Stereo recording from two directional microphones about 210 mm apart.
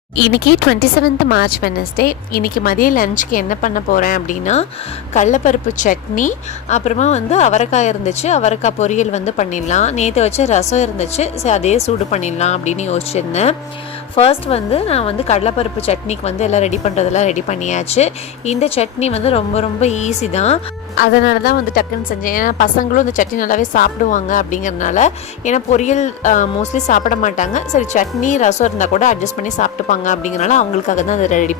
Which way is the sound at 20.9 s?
50° left (ahead or behind).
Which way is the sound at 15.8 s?
30° left (ahead or behind).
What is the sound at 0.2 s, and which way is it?
A woman's voice, 55° left (ahead or behind).